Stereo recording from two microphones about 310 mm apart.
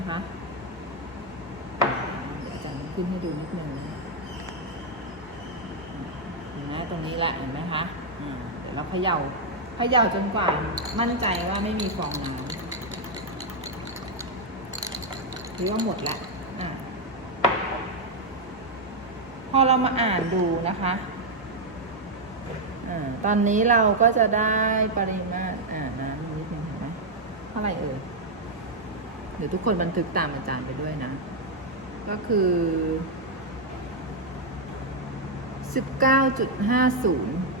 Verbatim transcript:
นะคะอาจารย์ขึ้นให้ดูนิดนึงนะเห็นไหมตรงนี้แหละเห็นไหมคะเดี๋ยวเราเขย่าเขย่าจนกว่ามั่นใจว่าไม่มีฟองน้ำหรือว่าหมดละอ่ะพอเรามาอ่านดูนะคะอ่าตอนนี้เราก็จะได้ปริมาณอ่าน้ำนิดนึงเห็นไหมเท่าไหร่เอ่ยเดี๋ยวทุกคนบันทึกตามอาจารย์ไปด้วยนะก็คือ สิบเก้าจุดห้าศูนย์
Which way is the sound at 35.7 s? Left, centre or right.
Right.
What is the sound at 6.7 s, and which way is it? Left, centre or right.
Speech, centre.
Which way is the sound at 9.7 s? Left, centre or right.
Centre.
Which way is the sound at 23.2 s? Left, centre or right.
Right.